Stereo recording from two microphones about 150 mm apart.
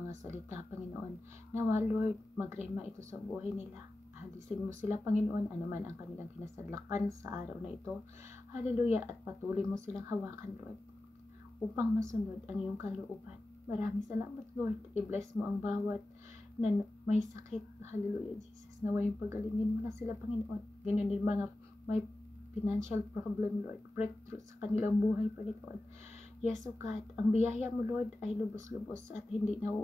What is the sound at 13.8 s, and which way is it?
A woman's voice, 20° right (ahead or behind).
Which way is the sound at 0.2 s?
15° right (ahead or behind).